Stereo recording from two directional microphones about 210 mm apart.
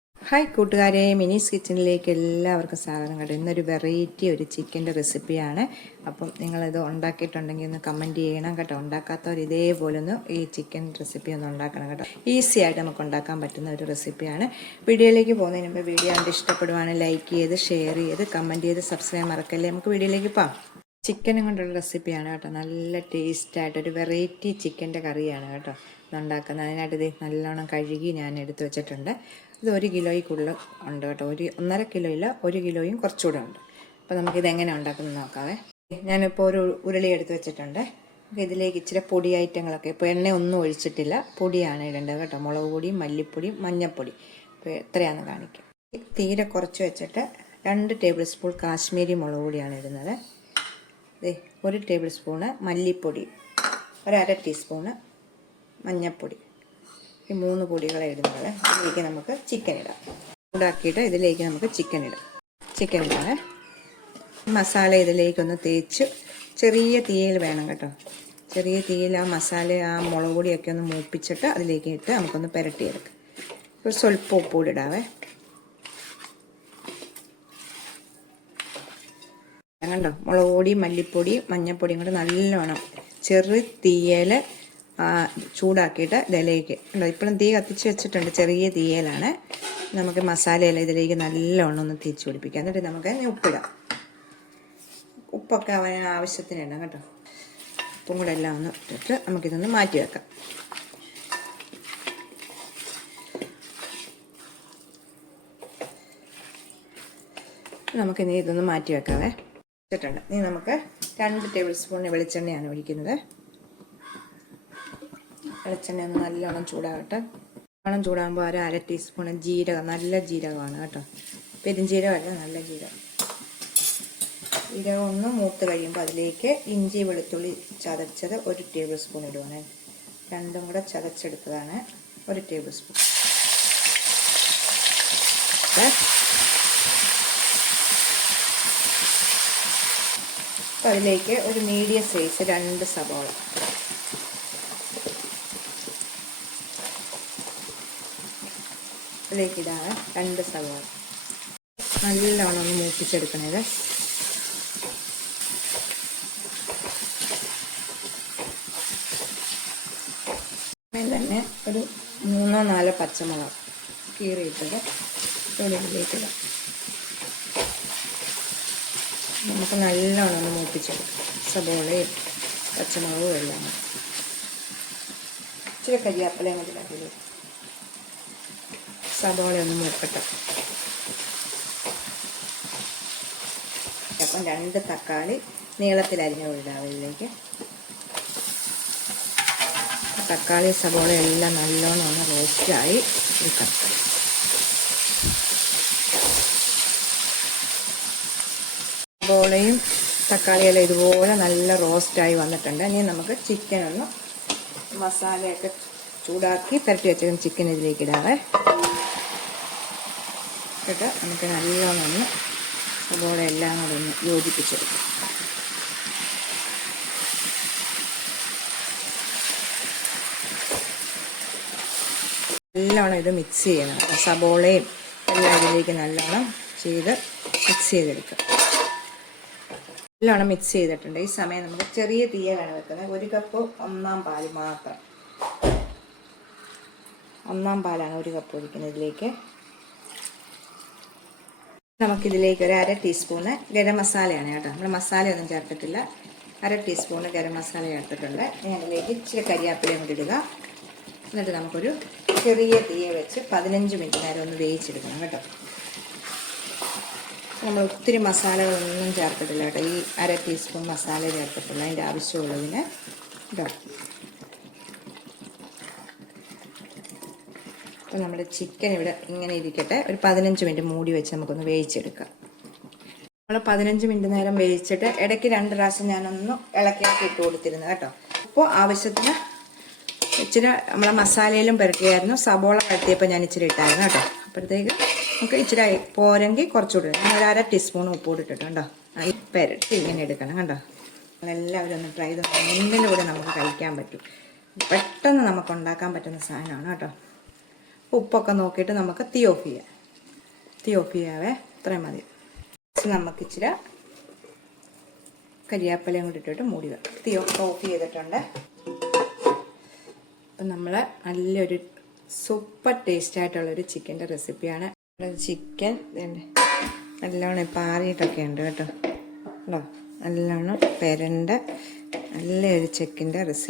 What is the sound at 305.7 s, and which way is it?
A woman's voice, 45° left (ahead or behind).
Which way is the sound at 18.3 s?
45° left (ahead or behind).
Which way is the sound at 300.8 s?
50° left (ahead or behind).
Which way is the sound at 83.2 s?
50° left (ahead or behind).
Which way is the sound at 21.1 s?
40° left (ahead or behind).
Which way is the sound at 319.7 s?
25° left (ahead or behind).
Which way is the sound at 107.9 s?
40° left (ahead or behind).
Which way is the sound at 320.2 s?
40° left (ahead or behind).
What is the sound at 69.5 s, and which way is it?
Speech, 50° left (ahead or behind).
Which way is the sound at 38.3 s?
45° left (ahead or behind).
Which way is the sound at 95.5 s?
55° left (ahead or behind).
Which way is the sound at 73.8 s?
50° left (ahead or behind).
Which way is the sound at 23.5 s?
40° left (ahead or behind).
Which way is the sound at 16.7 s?
50° left (ahead or behind).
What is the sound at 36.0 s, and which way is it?
Speech, 40° left (ahead or behind).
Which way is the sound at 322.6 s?
45° left (ahead or behind).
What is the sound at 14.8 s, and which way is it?
Speech, 45° left (ahead or behind).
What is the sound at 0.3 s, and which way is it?
Speech, 40° left (ahead or behind).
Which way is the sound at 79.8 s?
45° left (ahead or behind).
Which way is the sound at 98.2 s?
50° left (ahead or behind).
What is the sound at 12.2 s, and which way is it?
Speech, 45° left (ahead or behind).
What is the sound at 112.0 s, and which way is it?
A woman's voice, 50° left (ahead or behind).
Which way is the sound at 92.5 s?
50° left (ahead or behind).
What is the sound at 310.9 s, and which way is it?
A woman's voice, 45° left (ahead or behind).